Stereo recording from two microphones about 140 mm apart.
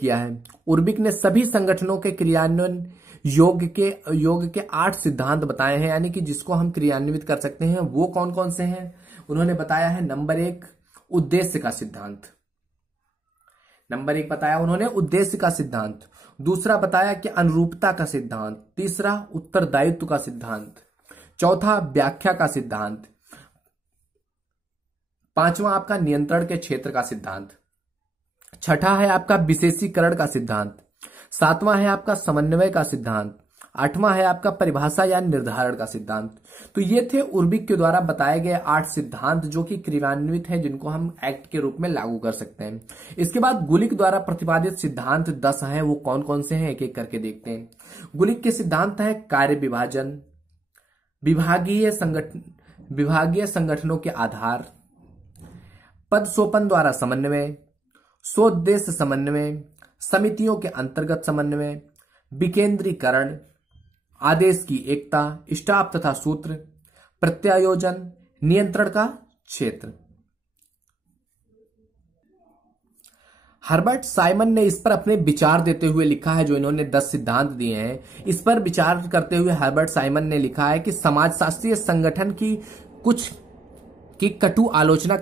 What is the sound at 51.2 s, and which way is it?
Speech, 15° right (ahead or behind).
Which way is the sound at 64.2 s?
20° right (ahead or behind).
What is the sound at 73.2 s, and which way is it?
Speech, 25° right (ahead or behind).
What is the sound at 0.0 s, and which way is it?
Speech, 20° right (ahead or behind).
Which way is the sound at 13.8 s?
15° right (ahead or behind).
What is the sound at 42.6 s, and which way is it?
Speech, 15° right (ahead or behind).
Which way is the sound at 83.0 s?
35° right (ahead or behind).